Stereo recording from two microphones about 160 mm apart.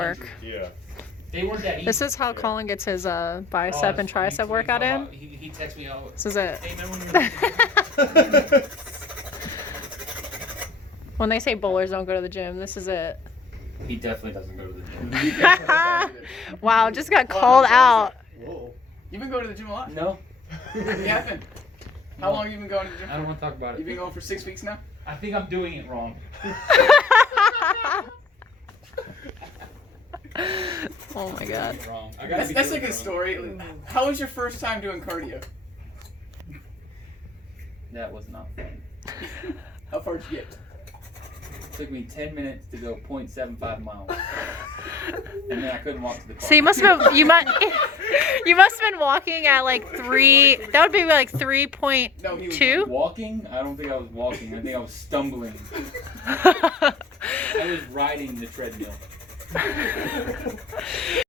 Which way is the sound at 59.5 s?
15° right (ahead or behind).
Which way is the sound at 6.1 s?
15° left (ahead or behind).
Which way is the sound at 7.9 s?
75° left (ahead or behind).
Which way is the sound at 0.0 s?
5° left (ahead or behind).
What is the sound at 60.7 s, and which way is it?
Speech, 5° left (ahead or behind).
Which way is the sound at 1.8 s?
15° left (ahead or behind).